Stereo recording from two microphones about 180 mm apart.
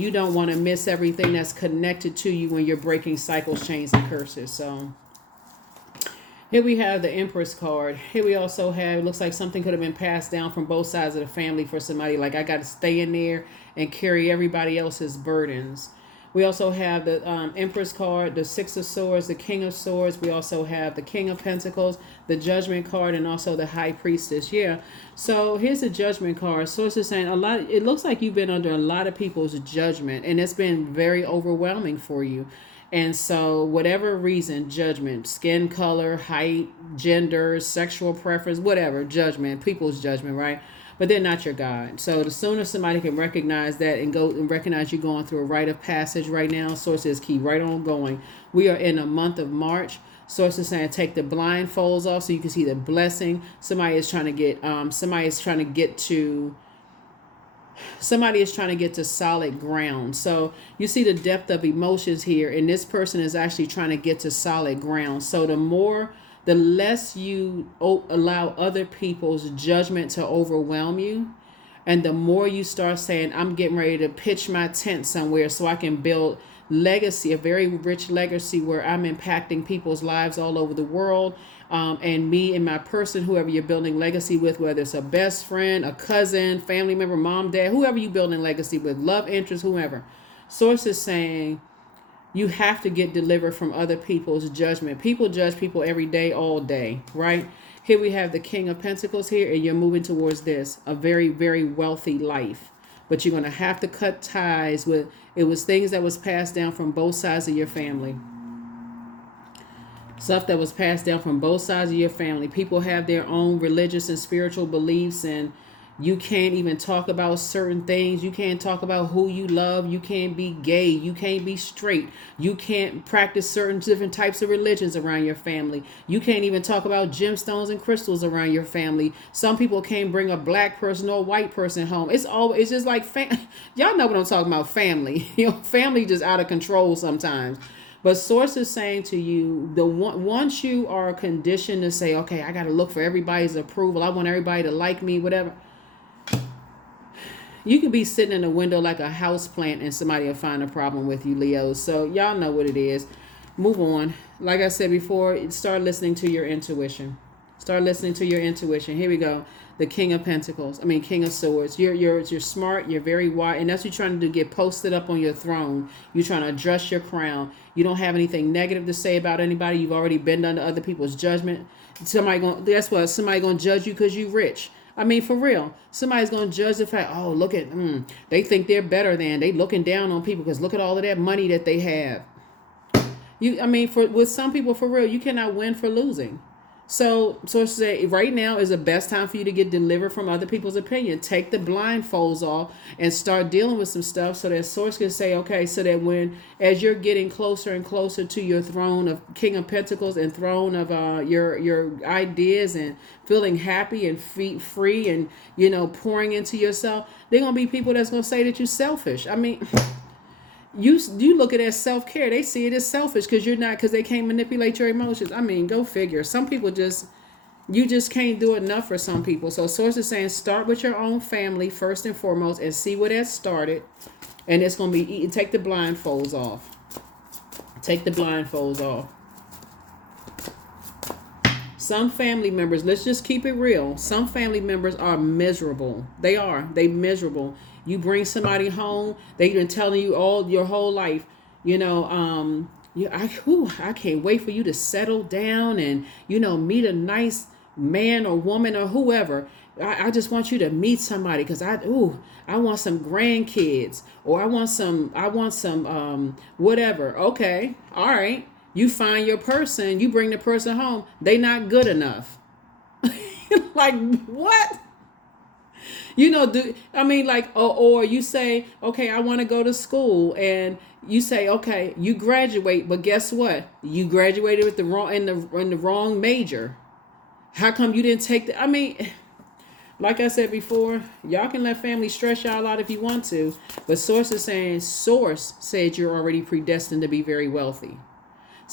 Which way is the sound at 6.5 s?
45° left (ahead or behind).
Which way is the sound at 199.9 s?
50° left (ahead or behind).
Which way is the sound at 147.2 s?
50° left (ahead or behind).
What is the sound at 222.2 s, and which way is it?
Speech, 55° left (ahead or behind).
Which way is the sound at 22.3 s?
50° left (ahead or behind).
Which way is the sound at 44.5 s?
50° left (ahead or behind).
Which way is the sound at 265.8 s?
50° left (ahead or behind).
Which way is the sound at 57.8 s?
50° left (ahead or behind).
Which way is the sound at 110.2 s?
45° left (ahead or behind).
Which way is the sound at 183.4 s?
50° left (ahead or behind).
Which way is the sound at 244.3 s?
45° left (ahead or behind).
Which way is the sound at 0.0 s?
45° left (ahead or behind).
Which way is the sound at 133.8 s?
50° left (ahead or behind).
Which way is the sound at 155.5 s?
50° left (ahead or behind).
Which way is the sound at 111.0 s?
45° left (ahead or behind).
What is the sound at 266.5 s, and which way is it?
Speech, 50° left (ahead or behind).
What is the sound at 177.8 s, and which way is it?
Speech, 45° left (ahead or behind).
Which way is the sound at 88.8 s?
50° left (ahead or behind).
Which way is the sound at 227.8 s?
45° left (ahead or behind).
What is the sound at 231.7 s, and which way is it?
Speech, 45° left (ahead or behind).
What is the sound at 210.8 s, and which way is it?
Speech, 50° left (ahead or behind).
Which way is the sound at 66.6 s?
45° left (ahead or behind).